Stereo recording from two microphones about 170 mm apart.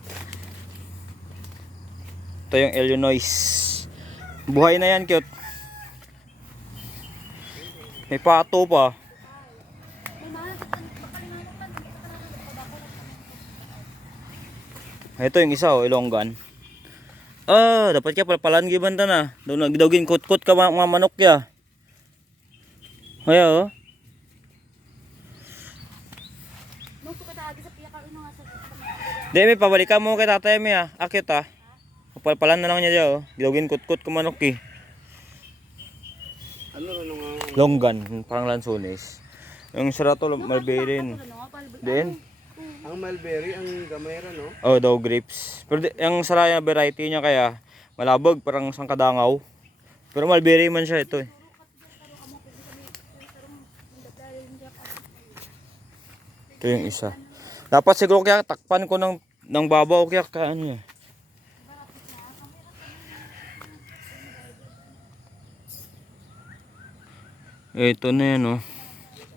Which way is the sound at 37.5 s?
35° right (ahead or behind).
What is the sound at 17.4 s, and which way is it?
Speech, 10° right (ahead or behind).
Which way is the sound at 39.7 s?
5° left (ahead or behind).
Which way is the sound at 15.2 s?
15° right (ahead or behind).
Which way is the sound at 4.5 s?
20° right (ahead or behind).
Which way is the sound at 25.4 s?
15° right (ahead or behind).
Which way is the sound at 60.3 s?
40° right (ahead or behind).